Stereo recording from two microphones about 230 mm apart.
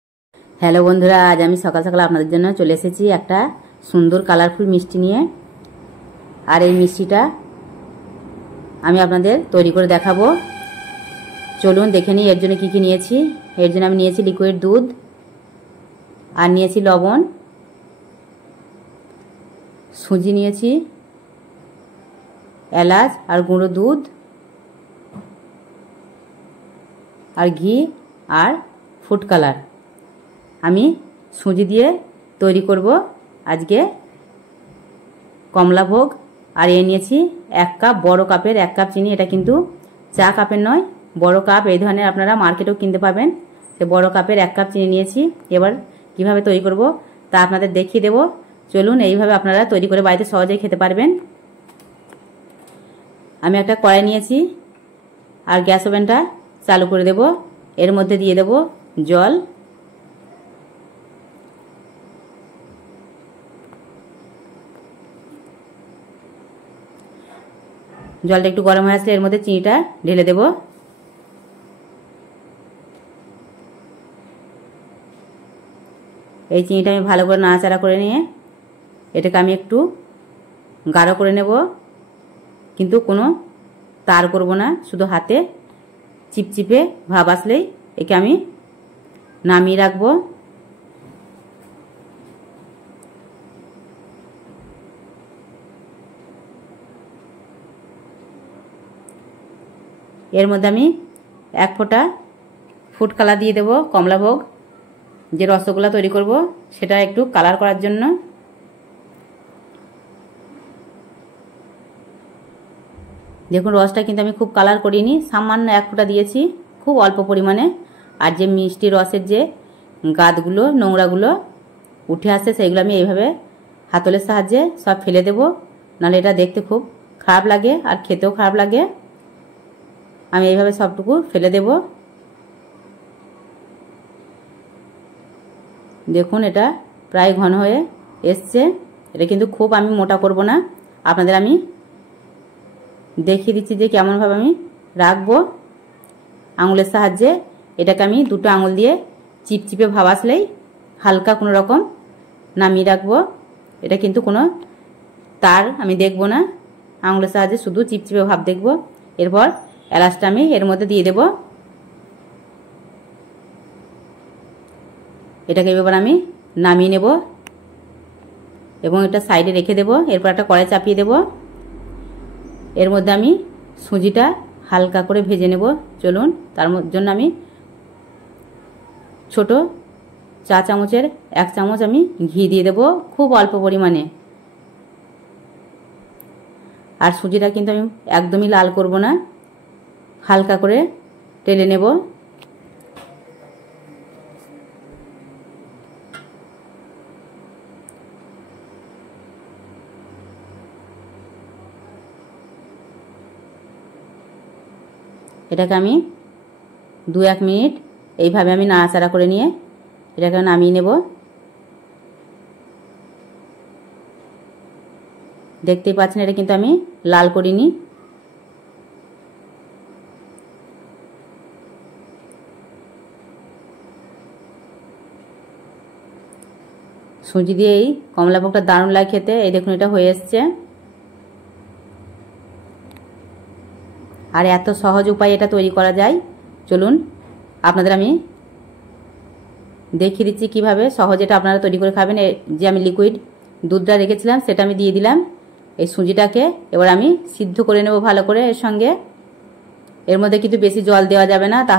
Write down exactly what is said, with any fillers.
Hello বন্ধুরা, আজ আমি সকাল সকাল আপনাদের জন্য চলে এসেছি একটা সুন্দর কালারফুল মিষ্টি নিয়ে। আর এই মিষ্টিটা আমি আপনাদের তৈরি করে দেখাবো। চলুন দেখে নিই এর জন্য কী কী নিয়েছি। এর জন্য আমি নিয়েছি লিকুইড দুধ, আর নিয়েছি লবণ, সুজি নিয়েছি, এলাচ আর গুঁড়ো দুধ, আর ঘি আর ফুড কালার। আমি সুজি দিয়ে তৈরি করব আজকে কমলাভোগ। আর এ নিয়েছি এক কাপ, বড় কাপের এক কাপ চিনি। এটা কিন্তু চা কাপের নয়, বড় কাপ। এই ধরনের আপনারা মার্কেটেও কিনতে পাবেন। সে বড় কাপের এক কাপ চিনি নিয়েছি। এবার কিভাবে তৈরি করব তা আপনাদের দেখিয়ে দেব। চলুন এইভাবে আপনারা তৈরি করে বাড়িতে সহজেই খেতে পারবেন। আমি একটা কড়াই নিয়েছি আর গ্যাস ওভেনটা চালু করে দেব। এর মধ্যে দিয়ে দেব জল, জলটা একটু গরম হয়ে আসলে এর মধ্যে চিনিটা ঢেলে দেব। এই চিনিটা আমি ভালো করে নাড়াচাড়া করে নিয়ে এটাকে আমি একটু গাঢ় করে নেব, কিন্তু কোনো তার করব না, শুধু হাতে চিপচিপে ভাব আসলেই একে আমি নামিয়ে রাখবো। এর মধ্যে আমি এক ফোঁটা ফুড কালার দিয়ে দেব। কমলাভোগ যে রসগোল্লা তৈরি করব সেটা একটু কালার করার জন্য। দেখুন রসটা কিন্তু আমি খুব কালার করিনি, সামান্য এক ফোঁটা দিয়েছি, খুব অল্প পরিমাণে। আর যে মিষ্টি রসের যে গাদগুলো নোংরাগুলো উঠে আসছে সেইগুলো আমি এইভাবে হাতলের সাহায্যে সব ফেলে দেব, নাহলে এটা দেখতে খুব খারাপ লাগে আর খেতেও খারাপ লাগে। আমি এইভাবে সবটুকু ফেলে দেব। দেখুন এটা প্রায় ঘন হয়ে এসছে। এটা কিন্তু খুব আমি মোটা করব না, আপনাদের আমি দেখিয়ে দিচ্ছি যে কেমনভাবে আমি রাখবো। আঙুলের সাহায্যে এটাকে আমি দুটো আঙুল দিয়ে চিপচিপে ভাব আসলেই হালকা কোনো রকম নামিয়ে রাখবো। এটা কিন্তু কোনো তার আমি দেখব না, আঙুলের সাহায্যে শুধু চিপচিপে ভাব দেখব। এরপর এলাচটা আমি এর মধ্যে দিয়ে দেব। এটাকে এবার আমি নামিয়ে নেব এবং এটা সাইডে রেখে দেব। এরপর একটা কড়াই চাপিয়ে দেব। এর মধ্যে আমি সুজিটা হালকা করে ভেজে নেব। চলুন তার জন্য আমি ছোট চা চামচের এক চামচ আমি ঘি দিয়ে দেব, খুব অল্প পরিমাণে। আর সুজিটা কিন্তু আমি একদমই লাল করব না, হালকা করে টেলে নেব। এটাকে আমি দু এক মিনিট এইভাবে আমি নাড়াচাড়া করে নিয়ে এটাকে নামিয়ে নেব। দেখতেই পাচ্ছেন এটা কিন্তু আমি লাল করিনি। সুজি দিয়ে এই কমলাভোগটা দারুণ লাগে খেতে। এই দেখুন এটা হয়ে এসছে। আর এত সহজ উপায়ে এটা তৈরি করা যায়। চলুন আপনাদের আমি দেখিয়ে দিচ্ছি কিভাবে সহজে এটা আপনারা তৈরি করে খাবেন। যে আমি লিকুইড দুধটা রেখেছিলাম সেটা আমি দিয়ে দিলাম। এই সুজিটাকে এবার আমি সিদ্ধ করে নেব ভালো করে এর সঙ্গে। এর মধ্যে কিন্তু বেশি জল দেওয়া যাবে না, তাহলে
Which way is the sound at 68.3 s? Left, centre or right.
Centre.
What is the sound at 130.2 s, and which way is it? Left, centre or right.
A woman's voice, centre.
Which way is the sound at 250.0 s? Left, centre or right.
Centre.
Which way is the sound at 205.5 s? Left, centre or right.
Centre.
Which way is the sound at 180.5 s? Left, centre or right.
Centre.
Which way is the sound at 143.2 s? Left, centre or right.
Centre.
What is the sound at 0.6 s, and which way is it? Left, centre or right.
A woman's voice, centre.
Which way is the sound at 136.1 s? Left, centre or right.
Centre.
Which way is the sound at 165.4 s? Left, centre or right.
Centre.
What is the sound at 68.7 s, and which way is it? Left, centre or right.
A woman's voice, centre.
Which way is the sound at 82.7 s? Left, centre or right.
Centre.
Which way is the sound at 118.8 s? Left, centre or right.
Centre.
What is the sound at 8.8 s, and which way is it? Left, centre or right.
A woman's voice, centre.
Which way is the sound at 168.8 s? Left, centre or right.
Centre.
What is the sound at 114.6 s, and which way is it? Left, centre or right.
A woman's voice, centre.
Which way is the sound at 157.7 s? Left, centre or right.
Centre.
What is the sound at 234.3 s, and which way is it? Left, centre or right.
A woman's voice, centre.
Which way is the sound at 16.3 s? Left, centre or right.
Centre.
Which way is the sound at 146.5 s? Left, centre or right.
Centre.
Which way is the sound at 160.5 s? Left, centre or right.
Centre.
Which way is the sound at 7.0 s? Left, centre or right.
Right.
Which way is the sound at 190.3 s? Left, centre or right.
Centre.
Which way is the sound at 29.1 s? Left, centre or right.
Centre.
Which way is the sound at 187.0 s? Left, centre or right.
Centre.